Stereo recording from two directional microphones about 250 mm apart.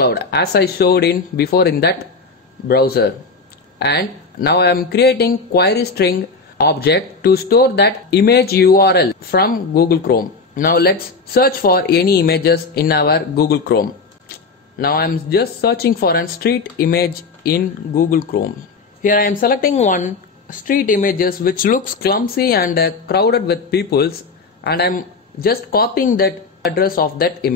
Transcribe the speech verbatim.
as I showed in before in that browser. And now I am creating query string object to store that image U R L from Google Chrome. Now let's search for any images in our Google Chrome. Now I am just searching for a street image in Google Chrome. Here I am selecting one street images which looks clumsy and uh, crowded with peoples, and I am just copying that address of that image.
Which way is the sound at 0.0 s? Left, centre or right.
Left.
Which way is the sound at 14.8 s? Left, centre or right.
Left.